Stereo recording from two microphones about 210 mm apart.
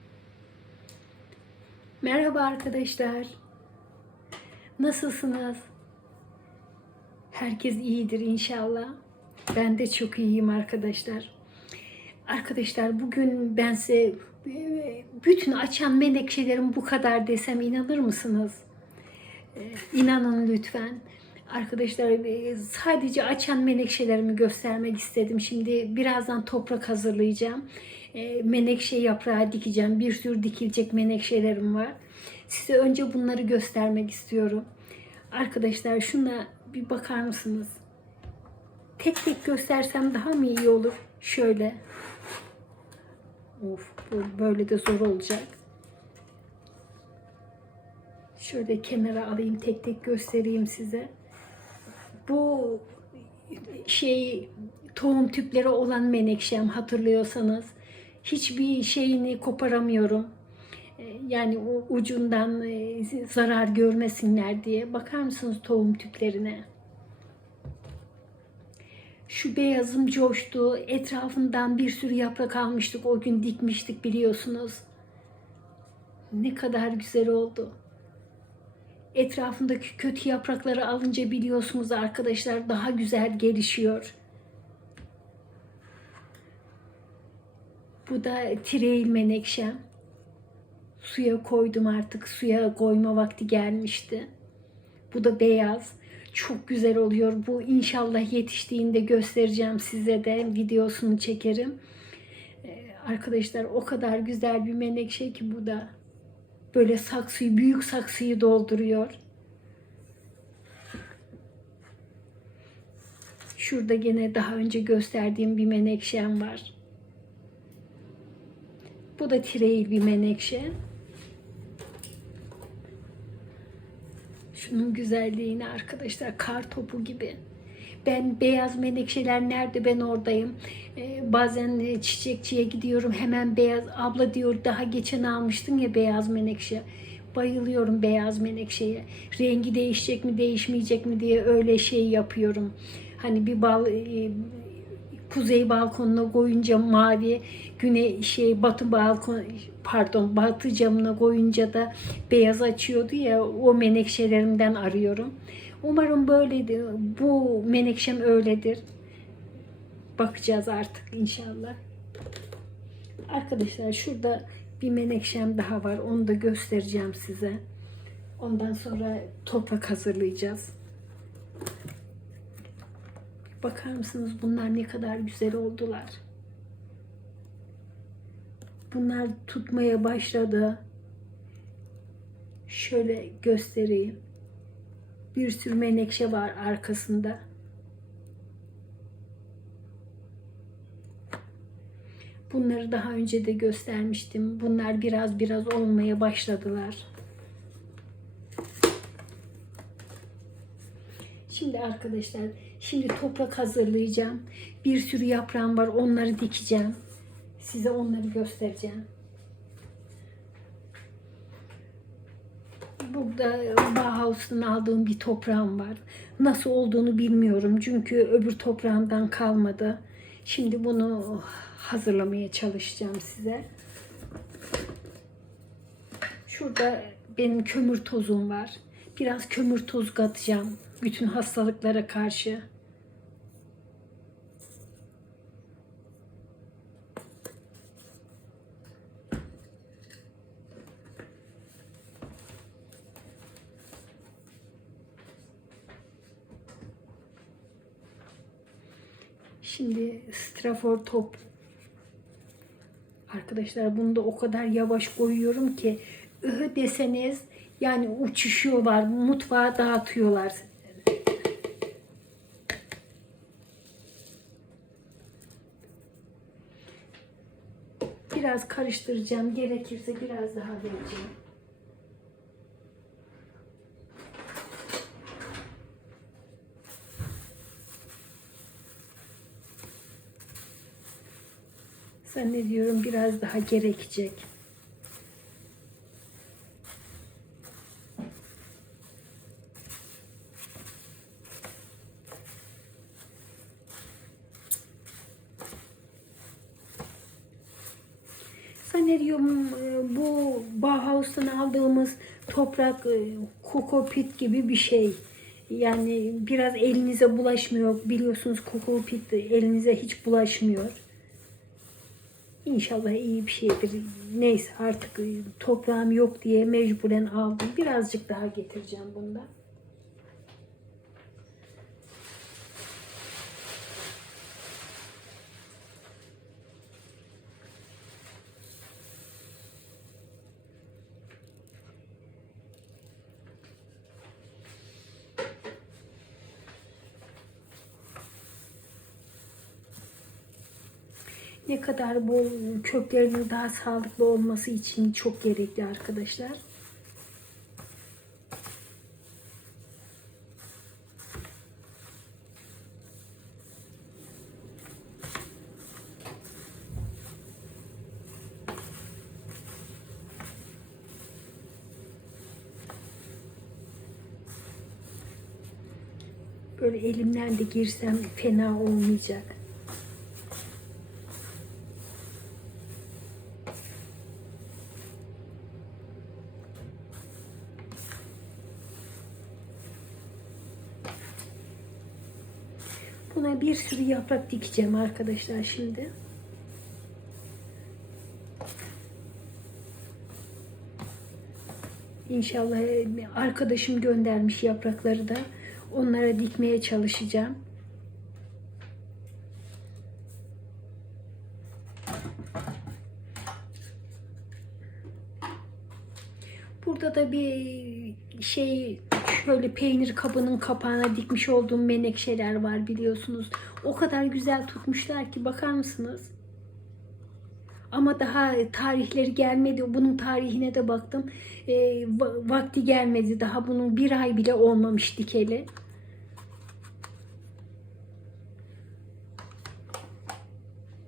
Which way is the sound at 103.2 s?
5° left (ahead or behind).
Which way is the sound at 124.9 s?
5° left (ahead or behind).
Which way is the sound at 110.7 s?
10° right (ahead or behind).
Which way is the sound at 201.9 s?
10° right (ahead or behind).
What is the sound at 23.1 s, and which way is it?
Speech, 10° right (ahead or behind).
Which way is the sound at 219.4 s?
10° right (ahead or behind).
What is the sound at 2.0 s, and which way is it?
Speech, 5° right (ahead or behind).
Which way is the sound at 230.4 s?
5° left (ahead or behind).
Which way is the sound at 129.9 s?
5° left (ahead or behind).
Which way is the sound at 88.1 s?
10° right (ahead or behind).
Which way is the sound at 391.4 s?
10° right (ahead or behind).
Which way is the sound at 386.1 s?
10° right (ahead or behind).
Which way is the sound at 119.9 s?
5° left (ahead or behind).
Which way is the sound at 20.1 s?
5° left (ahead or behind).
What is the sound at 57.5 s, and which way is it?
Speech, 5° left (ahead or behind).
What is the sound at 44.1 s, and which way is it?
Speech, 10° right (ahead or behind).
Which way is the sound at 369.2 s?
10° left (ahead or behind).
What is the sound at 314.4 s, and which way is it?
Speech, 5° left (ahead or behind).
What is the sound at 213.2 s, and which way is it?
Speech, 5° left (ahead or behind).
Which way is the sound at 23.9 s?
10° right (ahead or behind).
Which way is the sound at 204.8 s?
10° right (ahead or behind).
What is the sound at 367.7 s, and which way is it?
A woman's voice, 5° left (ahead or behind).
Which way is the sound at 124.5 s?
10° right (ahead or behind).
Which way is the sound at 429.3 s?
10° right (ahead or behind).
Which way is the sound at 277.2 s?
10° right (ahead or behind).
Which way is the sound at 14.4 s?
50° left (ahead or behind).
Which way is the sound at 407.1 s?
5° left (ahead or behind).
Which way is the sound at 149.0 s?
10° right (ahead or behind).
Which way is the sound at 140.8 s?
5° left (ahead or behind).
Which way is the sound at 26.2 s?
5° left (ahead or behind).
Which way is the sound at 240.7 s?
10° right (ahead or behind).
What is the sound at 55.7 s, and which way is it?
Speech, 45° left (ahead or behind).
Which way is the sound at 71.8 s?
5° left (ahead or behind).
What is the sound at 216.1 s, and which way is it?
Speech, 10° right (ahead or behind).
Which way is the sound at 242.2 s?
10° right (ahead or behind).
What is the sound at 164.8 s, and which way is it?
A woman's voice, 10° right (ahead or behind).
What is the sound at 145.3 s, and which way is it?
A woman's voice, 10° right (ahead or behind).